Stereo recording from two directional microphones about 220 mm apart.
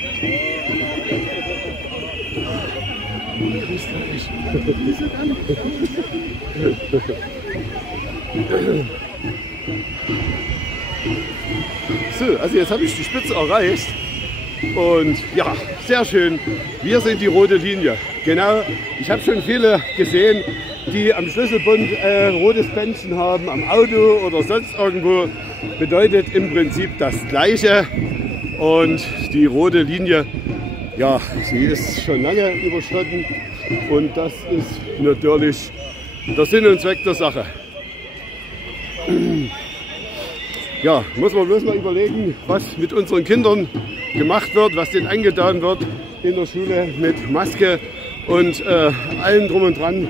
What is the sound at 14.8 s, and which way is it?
Speech, centre (ahead or behind).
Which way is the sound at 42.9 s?
Centre (ahead or behind).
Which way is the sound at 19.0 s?
10° left (ahead or behind).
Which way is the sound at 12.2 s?
5° right (ahead or behind).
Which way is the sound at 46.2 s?
20° right (ahead or behind).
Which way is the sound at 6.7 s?
20° right (ahead or behind).